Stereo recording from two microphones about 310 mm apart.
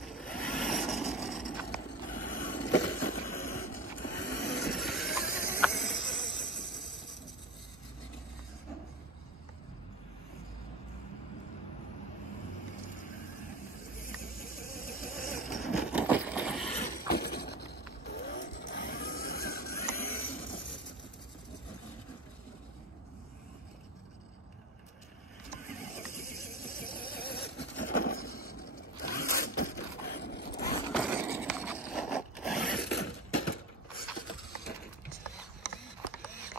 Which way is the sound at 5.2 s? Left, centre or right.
Left.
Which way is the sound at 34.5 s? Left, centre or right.
Left.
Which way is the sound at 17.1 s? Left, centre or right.
Left.